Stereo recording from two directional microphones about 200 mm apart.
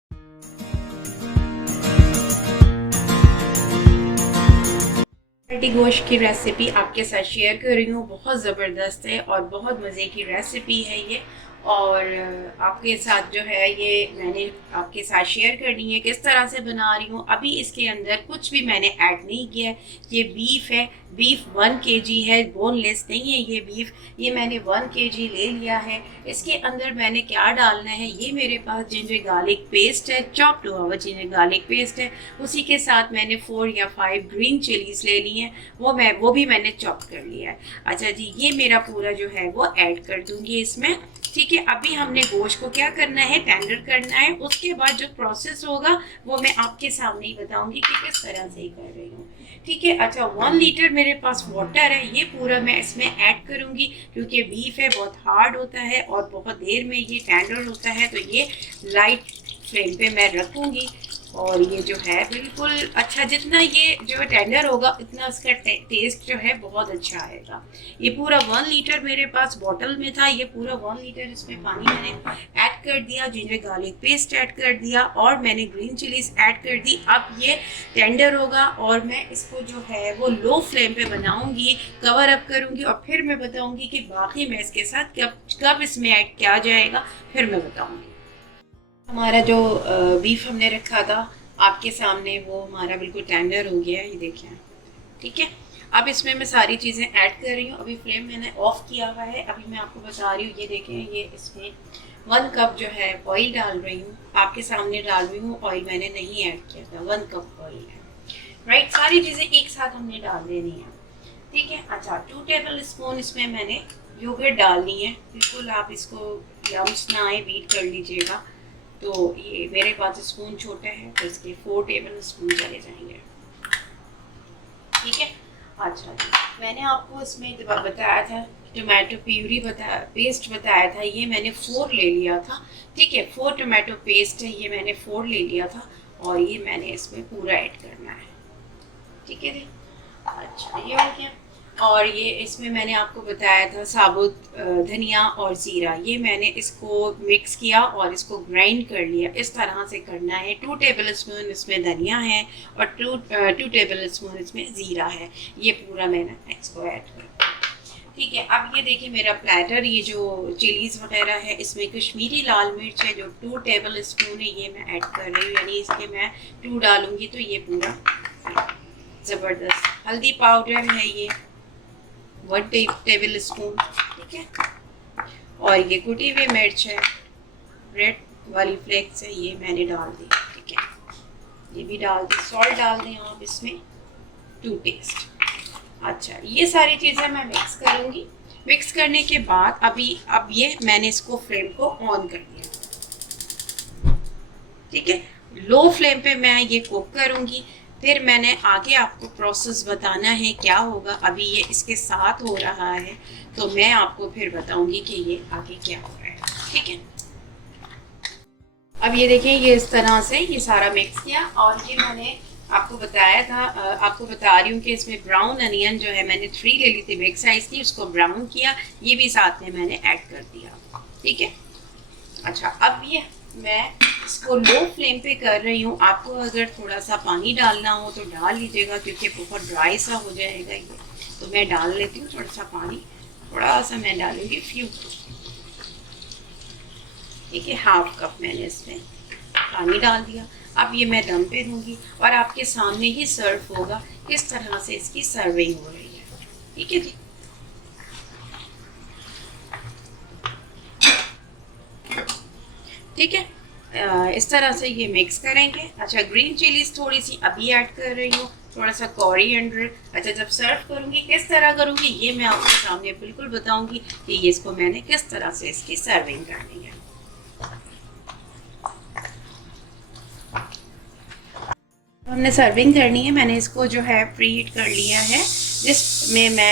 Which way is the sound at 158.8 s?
40° right (ahead or behind).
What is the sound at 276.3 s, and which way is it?
A woman's voice, 45° right (ahead or behind).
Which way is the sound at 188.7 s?
40° right (ahead or behind).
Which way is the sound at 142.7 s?
35° right (ahead or behind).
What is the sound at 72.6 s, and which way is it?
A woman's voice, 40° right (ahead or behind).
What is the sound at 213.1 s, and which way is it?
A woman's voice, 35° right (ahead or behind).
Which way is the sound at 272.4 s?
45° right (ahead or behind).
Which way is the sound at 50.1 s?
40° right (ahead or behind).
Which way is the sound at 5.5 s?
40° right (ahead or behind).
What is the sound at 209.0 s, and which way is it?
A woman's voice, 45° right (ahead or behind).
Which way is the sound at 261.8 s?
40° right (ahead or behind).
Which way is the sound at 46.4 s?
40° right (ahead or behind).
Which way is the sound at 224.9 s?
45° right (ahead or behind).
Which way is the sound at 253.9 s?
45° right (ahead or behind).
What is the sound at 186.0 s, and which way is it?
A woman's voice, 45° right (ahead or behind).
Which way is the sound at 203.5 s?
45° right (ahead or behind).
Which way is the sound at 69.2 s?
45° right (ahead or behind).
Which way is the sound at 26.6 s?
35° right (ahead or behind).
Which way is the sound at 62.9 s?
40° right (ahead or behind).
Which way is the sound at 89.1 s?
35° right (ahead or behind).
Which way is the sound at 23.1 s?
45° right (ahead or behind).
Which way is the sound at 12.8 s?
45° right (ahead or behind).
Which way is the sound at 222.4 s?
50° right (ahead or behind).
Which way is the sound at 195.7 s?
45° right (ahead or behind).